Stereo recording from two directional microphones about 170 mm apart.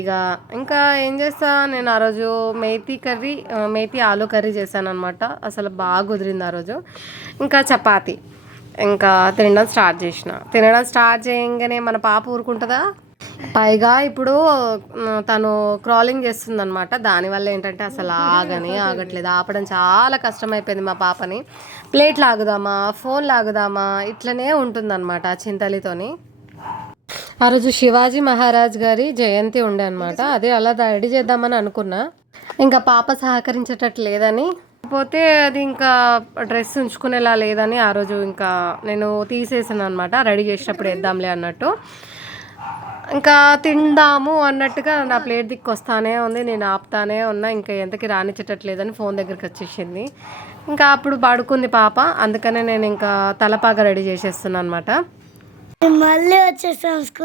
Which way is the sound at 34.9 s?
10° right (ahead or behind).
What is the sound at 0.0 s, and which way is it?
Speech, 15° right (ahead or behind).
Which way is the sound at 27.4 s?
25° right (ahead or behind).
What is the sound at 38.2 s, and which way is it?
A woman's voice, 10° right (ahead or behind).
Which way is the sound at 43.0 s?
5° right (ahead or behind).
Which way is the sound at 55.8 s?
40° right (ahead or behind).